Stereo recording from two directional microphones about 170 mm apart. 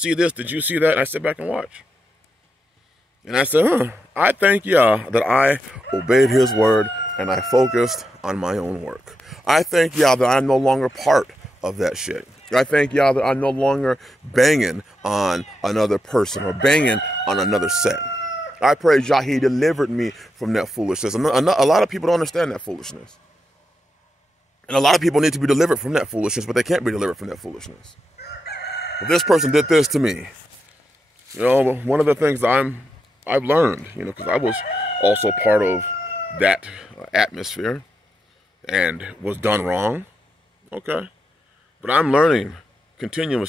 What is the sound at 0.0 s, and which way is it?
Speech, 5° right (ahead or behind).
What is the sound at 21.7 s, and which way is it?
Speech, centre (ahead or behind).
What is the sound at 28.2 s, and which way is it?
Crowing, 70° left (ahead or behind).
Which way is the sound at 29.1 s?
Centre (ahead or behind).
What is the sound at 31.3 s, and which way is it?
Speech, 10° right (ahead or behind).